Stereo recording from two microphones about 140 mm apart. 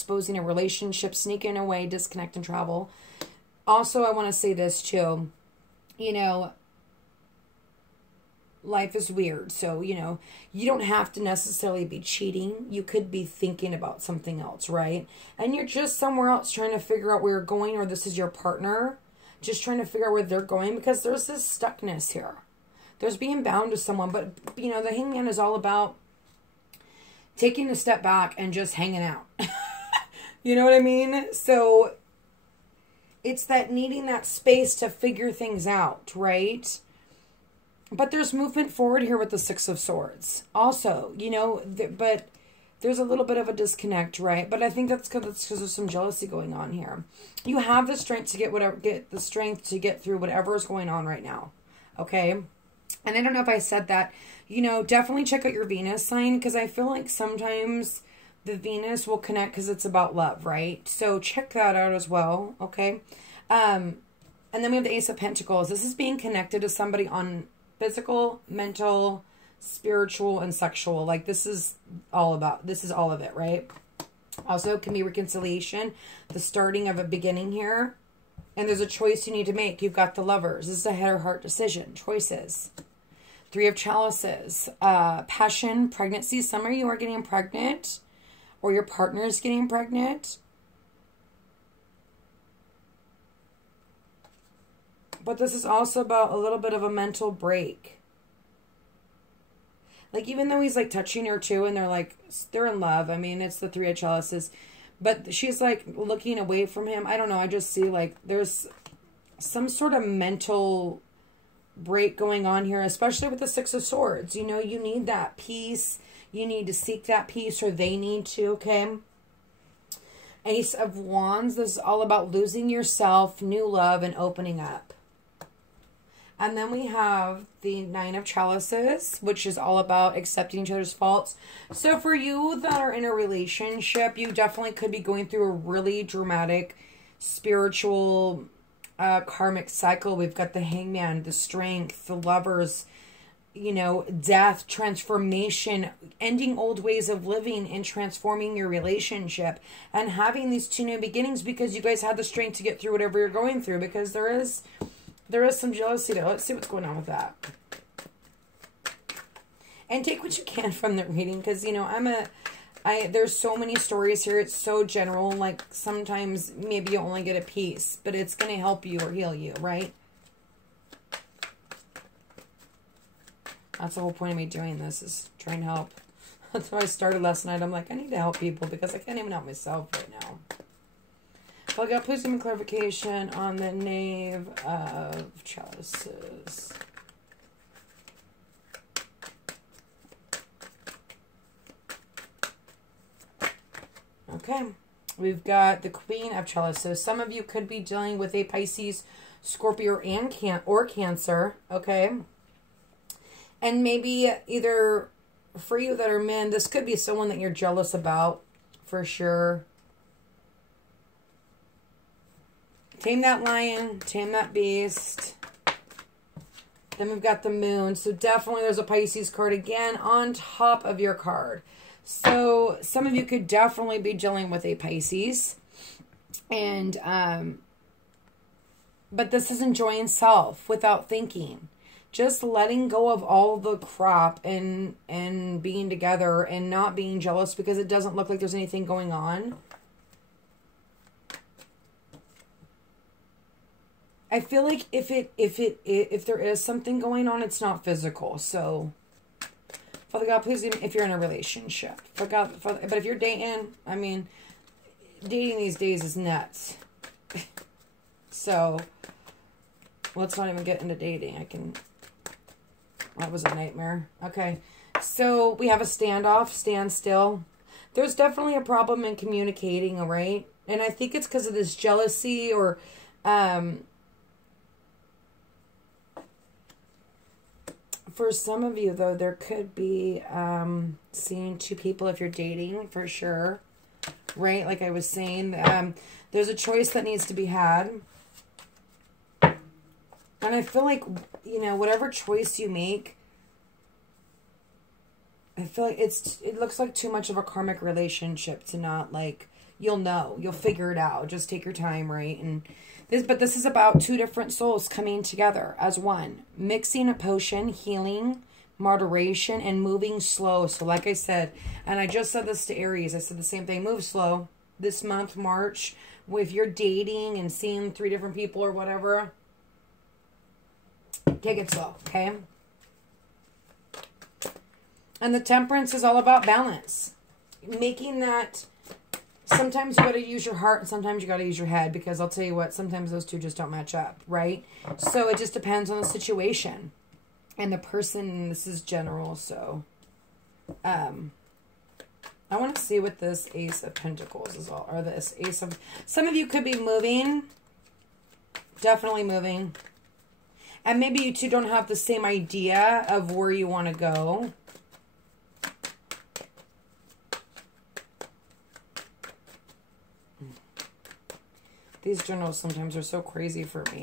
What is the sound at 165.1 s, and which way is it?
Speech, 30° right (ahead or behind).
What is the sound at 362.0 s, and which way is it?
A woman's voice, 50° right (ahead or behind).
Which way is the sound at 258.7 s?
25° right (ahead or behind).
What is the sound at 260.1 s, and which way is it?
Speech, 50° right (ahead or behind).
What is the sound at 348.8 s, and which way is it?
A woman's voice, 50° right (ahead or behind).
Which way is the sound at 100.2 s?
45° right (ahead or behind).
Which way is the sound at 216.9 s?
45° right (ahead or behind).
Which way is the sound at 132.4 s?
45° right (ahead or behind).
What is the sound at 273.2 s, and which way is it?
Speech, 45° right (ahead or behind).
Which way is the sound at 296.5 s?
40° right (ahead or behind).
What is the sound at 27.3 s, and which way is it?
Speech, 65° right (ahead or behind).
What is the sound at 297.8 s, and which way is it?
Speech, 55° right (ahead or behind).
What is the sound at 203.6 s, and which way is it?
Speech, 45° right (ahead or behind).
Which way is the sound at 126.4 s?
35° right (ahead or behind).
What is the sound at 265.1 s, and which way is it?
A woman's voice, 50° right (ahead or behind).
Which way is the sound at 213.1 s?
55° right (ahead or behind).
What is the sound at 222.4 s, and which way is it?
Speech, 50° right (ahead or behind).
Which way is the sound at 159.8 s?
45° right (ahead or behind).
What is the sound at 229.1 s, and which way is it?
Speech, 45° right (ahead or behind).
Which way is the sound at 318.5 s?
60° right (ahead or behind).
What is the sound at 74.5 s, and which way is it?
Speech, 50° right (ahead or behind).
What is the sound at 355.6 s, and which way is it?
Typewriter, 30° right (ahead or behind).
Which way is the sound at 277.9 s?
40° right (ahead or behind).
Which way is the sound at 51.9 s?
60° right (ahead or behind).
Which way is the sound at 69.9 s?
45° right (ahead or behind).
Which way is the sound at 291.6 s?
55° right (ahead or behind).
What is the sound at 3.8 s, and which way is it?
Speech, 35° right (ahead or behind).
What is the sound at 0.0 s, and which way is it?
Speech, 40° right (ahead or behind).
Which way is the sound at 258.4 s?
45° right (ahead or behind).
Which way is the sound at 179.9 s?
25° right (ahead or behind).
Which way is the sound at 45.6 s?
45° right (ahead or behind).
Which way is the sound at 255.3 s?
45° right (ahead or behind).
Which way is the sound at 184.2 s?
40° right (ahead or behind).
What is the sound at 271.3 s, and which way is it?
A woman's voice, 35° right (ahead or behind).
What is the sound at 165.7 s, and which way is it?
Speech, 45° right (ahead or behind).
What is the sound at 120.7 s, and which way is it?
Speech, 45° right (ahead or behind).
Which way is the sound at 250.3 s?
45° right (ahead or behind).